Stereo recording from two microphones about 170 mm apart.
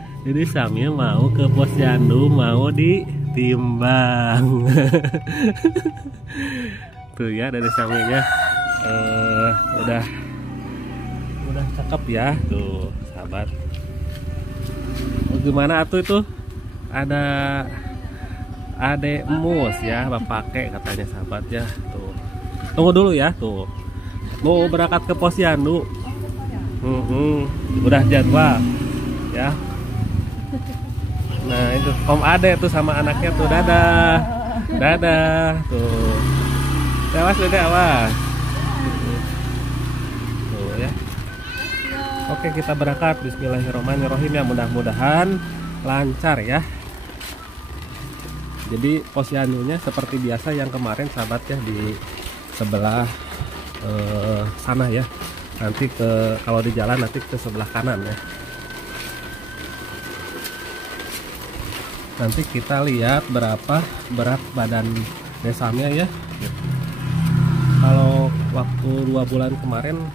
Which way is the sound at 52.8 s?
25° right (ahead or behind).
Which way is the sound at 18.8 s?
5° right (ahead or behind).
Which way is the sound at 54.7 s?
30° right (ahead or behind).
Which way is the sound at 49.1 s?
35° right (ahead or behind).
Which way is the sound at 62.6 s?
25° right (ahead or behind).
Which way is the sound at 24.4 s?
45° right (ahead or behind).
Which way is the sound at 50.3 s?
20° right (ahead or behind).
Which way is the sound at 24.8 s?
20° right (ahead or behind).